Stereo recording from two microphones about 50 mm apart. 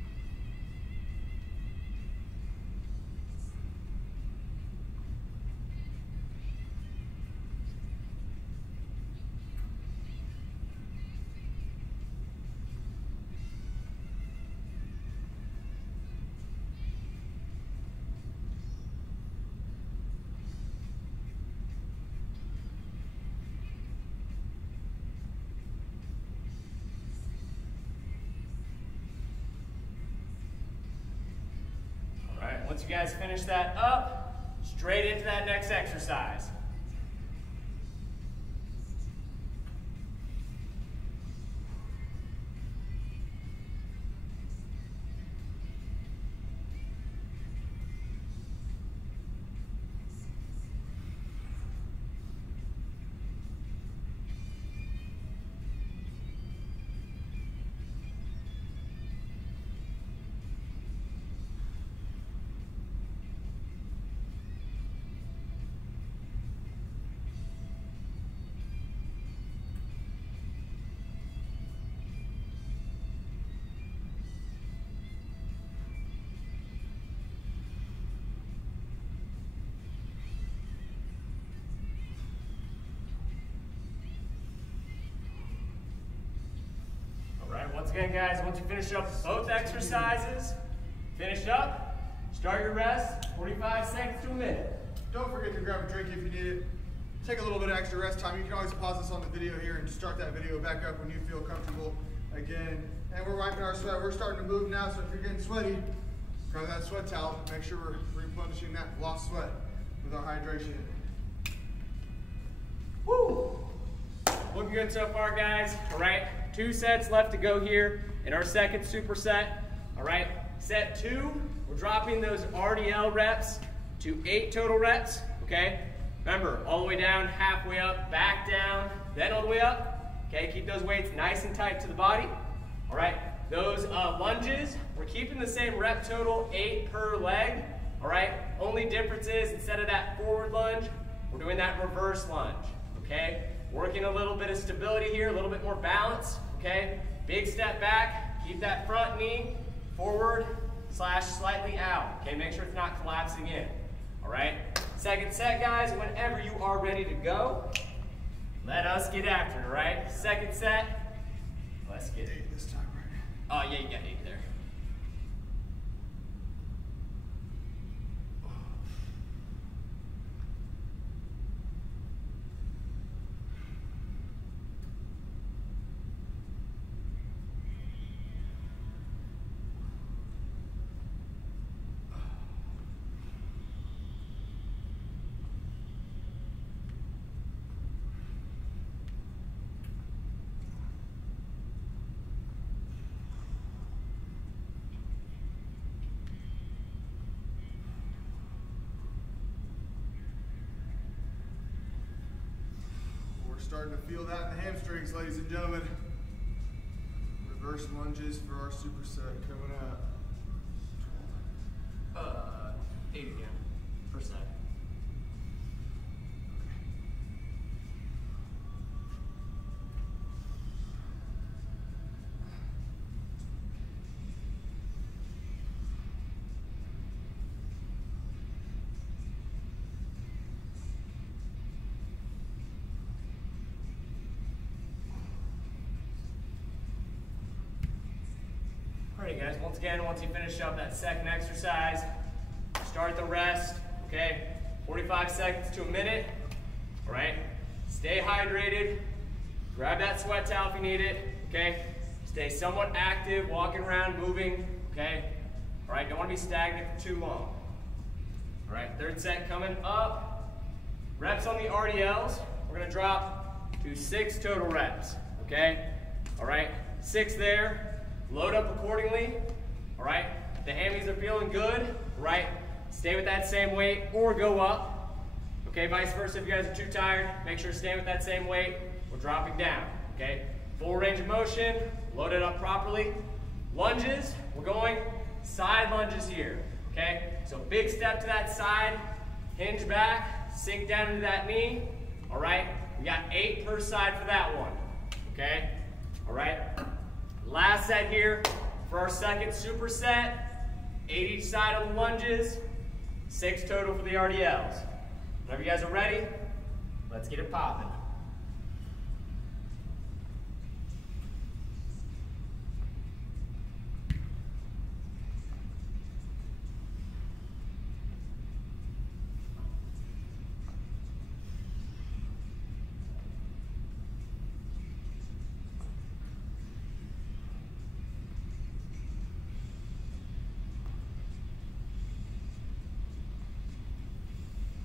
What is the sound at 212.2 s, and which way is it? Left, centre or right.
Music, centre.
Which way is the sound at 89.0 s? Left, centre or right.
Centre.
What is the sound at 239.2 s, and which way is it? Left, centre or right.
A man's voice, centre.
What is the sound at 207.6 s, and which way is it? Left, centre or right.
A man's voice, centre.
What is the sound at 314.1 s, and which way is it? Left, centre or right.
Finger snapping, centre.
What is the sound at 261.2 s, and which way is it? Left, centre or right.
A man's voice, centre.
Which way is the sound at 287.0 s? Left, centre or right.
Centre.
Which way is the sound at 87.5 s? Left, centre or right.
Centre.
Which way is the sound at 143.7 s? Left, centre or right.
Centre.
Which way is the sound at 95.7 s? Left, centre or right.
Centre.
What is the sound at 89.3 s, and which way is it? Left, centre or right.
Speech, centre.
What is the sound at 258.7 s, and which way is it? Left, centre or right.
A man's voice, centre.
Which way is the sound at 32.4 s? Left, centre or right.
Centre.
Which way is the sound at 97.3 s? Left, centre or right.
Centre.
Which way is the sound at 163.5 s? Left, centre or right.
Centre.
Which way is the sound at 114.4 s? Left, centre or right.
Centre.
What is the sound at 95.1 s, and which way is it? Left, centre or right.
A man's voice, centre.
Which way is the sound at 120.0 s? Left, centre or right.
Centre.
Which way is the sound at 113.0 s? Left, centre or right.
Centre.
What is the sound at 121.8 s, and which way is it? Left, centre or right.
A man's voice, centre.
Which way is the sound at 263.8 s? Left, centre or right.
Centre.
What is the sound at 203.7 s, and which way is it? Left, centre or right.
A man's voice, centre.